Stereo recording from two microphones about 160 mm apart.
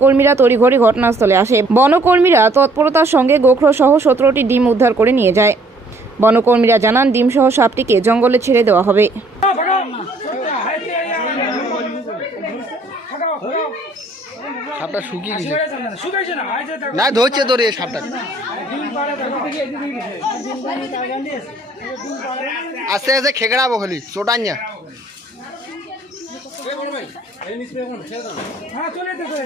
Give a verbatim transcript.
কর্মীরা তড়িঘড়ি ঘটনাস্থলে আসে। বনকর্মীরা তৎপরতার সঙ্গে গোখরো সহ সতেরোটি ডিম উদ্ধার করে নিয়ে যায়। বনকর্মীরা জানান ডিম সহ সাপটিকে জঙ্গলে ছেড়ে দেওয়া হবে। সাপটা শুকিয়ে গেছে না, ধরছে তোর এই সাপটা। আস্তে আস্তে খেকড়াবো খালি চোটান যা।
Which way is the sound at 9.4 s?
50° left (ahead or behind).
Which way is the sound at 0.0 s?
15° right (ahead or behind).